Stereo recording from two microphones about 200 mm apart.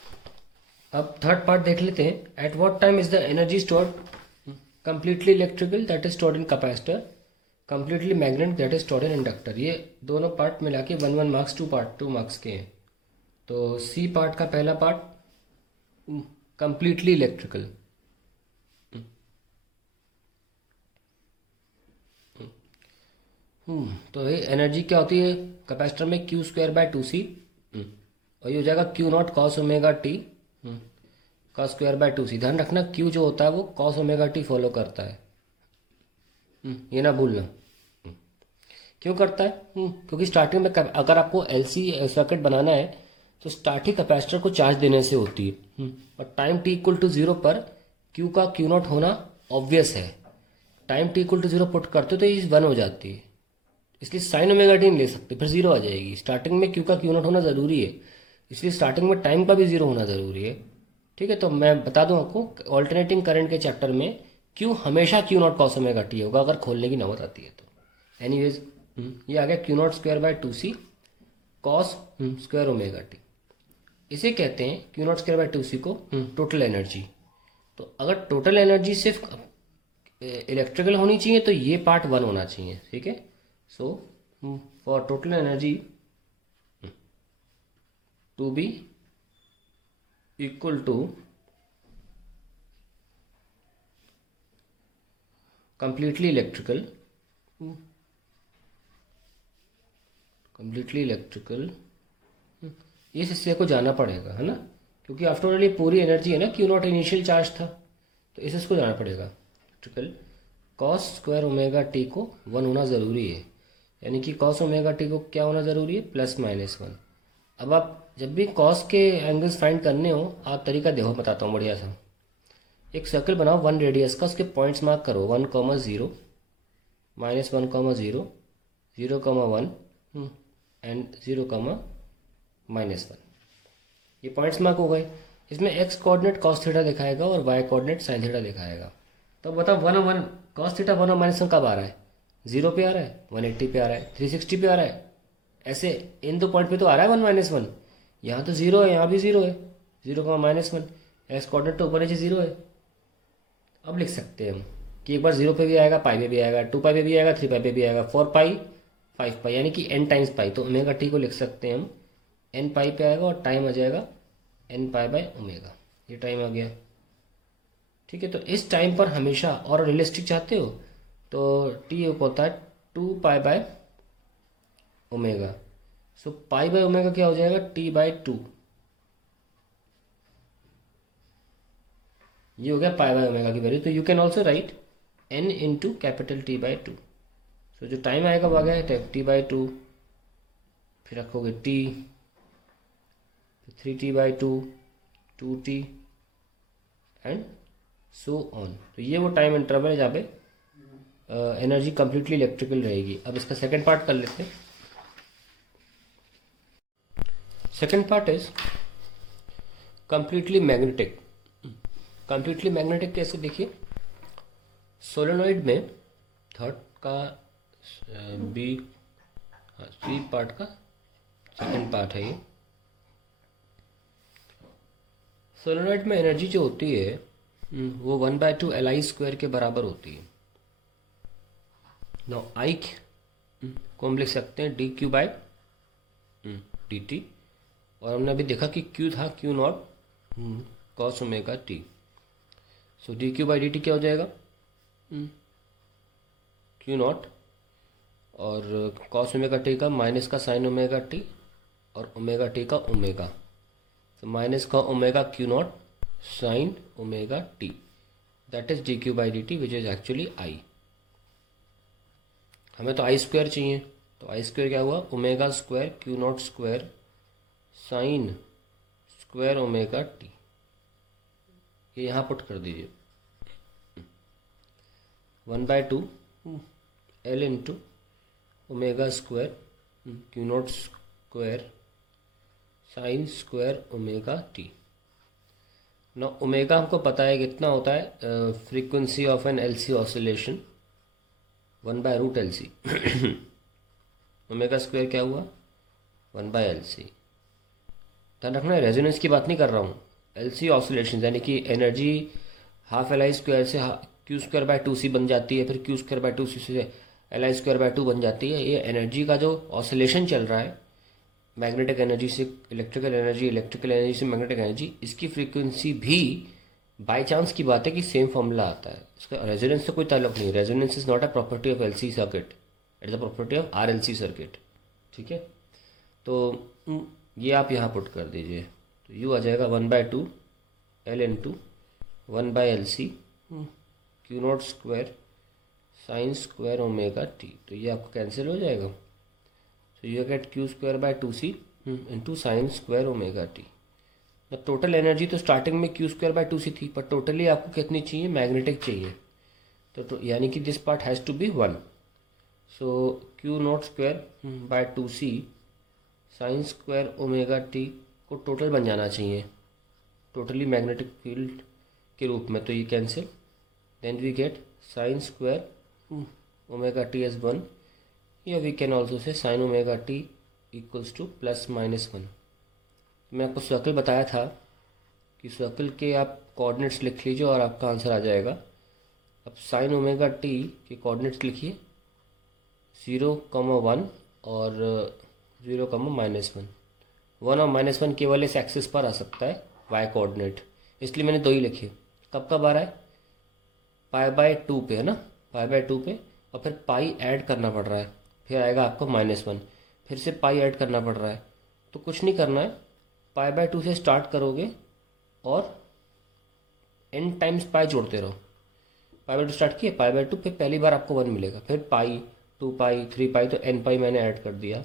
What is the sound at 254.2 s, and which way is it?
Speech, 40° right (ahead or behind).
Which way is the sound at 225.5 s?
45° right (ahead or behind).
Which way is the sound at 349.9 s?
40° right (ahead or behind).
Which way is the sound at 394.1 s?
40° right (ahead or behind).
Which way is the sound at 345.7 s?
40° right (ahead or behind).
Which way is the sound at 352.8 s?
45° right (ahead or behind).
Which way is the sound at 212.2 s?
35° right (ahead or behind).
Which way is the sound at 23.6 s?
50° right (ahead or behind).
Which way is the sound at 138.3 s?
40° right (ahead or behind).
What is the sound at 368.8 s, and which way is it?
Speech, 40° right (ahead or behind).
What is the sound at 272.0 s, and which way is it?
Speech, 45° right (ahead or behind).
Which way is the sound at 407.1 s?
35° right (ahead or behind).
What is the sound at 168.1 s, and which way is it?
Speech, 45° right (ahead or behind).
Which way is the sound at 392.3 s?
40° right (ahead or behind).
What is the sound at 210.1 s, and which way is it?
Speech, 40° right (ahead or behind).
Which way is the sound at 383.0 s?
40° right (ahead or behind).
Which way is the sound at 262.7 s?
45° right (ahead or behind).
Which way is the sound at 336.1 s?
40° right (ahead or behind).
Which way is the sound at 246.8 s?
45° right (ahead or behind).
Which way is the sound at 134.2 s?
40° right (ahead or behind).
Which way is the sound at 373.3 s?
40° right (ahead or behind).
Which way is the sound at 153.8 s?
45° right (ahead or behind).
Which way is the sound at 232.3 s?
45° right (ahead or behind).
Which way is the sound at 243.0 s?
45° right (ahead or behind).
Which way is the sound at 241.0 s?
45° right (ahead or behind).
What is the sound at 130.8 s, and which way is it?
Speech, 45° right (ahead or behind).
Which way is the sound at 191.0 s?
45° right (ahead or behind).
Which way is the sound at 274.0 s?
45° right (ahead or behind).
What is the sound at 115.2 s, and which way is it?
Speech, 45° right (ahead or behind).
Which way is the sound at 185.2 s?
45° right (ahead or behind).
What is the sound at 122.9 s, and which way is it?
Speech, 45° right (ahead or behind).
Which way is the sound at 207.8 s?
40° right (ahead or behind).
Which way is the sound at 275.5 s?
45° right (ahead or behind).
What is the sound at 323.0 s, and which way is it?
Speech, 40° right (ahead or behind).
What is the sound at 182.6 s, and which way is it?
Speech, 45° right (ahead or behind).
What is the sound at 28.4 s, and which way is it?
Speech, 50° right (ahead or behind).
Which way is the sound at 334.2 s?
45° right (ahead or behind).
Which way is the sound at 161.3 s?
45° right (ahead or behind).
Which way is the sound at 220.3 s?
50° right (ahead or behind).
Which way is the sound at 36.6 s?
45° right (ahead or behind).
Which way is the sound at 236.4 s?
45° right (ahead or behind).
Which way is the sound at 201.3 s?
35° right (ahead or behind).